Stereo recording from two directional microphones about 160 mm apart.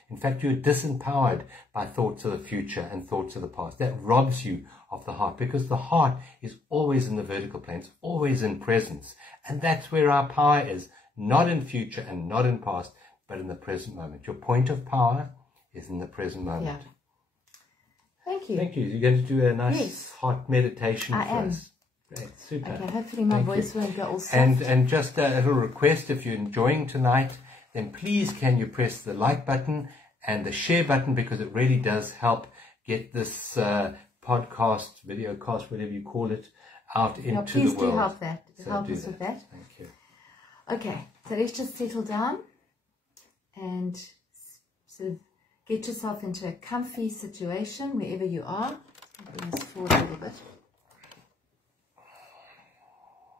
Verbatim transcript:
In fact, you're disempowered by thoughts of the future and thoughts of the past. That robs you of the heart, because the heart is always in the vertical plane. It's always in presence. And that's where our power is, not in future and not in past, but in the present moment. Your point of power is in the present moment. Yeah. Thank you. Thank you. You're going to do a nice yes. heart meditation I for am. us. Great, super. Okay, hopefully my Thank voice you. won't go all soft. And, and just a little request, if you're enjoying tonight, then please can you press the like button and the share button, because it really does help get this uh, podcast, video cast, whatever you call it, out into no, the world. Please do help that. So help us that. with that. Thank you. Okay, so let's just settle down and sort of get yourself into a comfy situation wherever you are. Bring us forward a little bit.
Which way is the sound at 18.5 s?
5° right (ahead or behind).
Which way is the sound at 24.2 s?
15° right (ahead or behind).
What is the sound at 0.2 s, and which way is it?
Speech, 10° right (ahead or behind).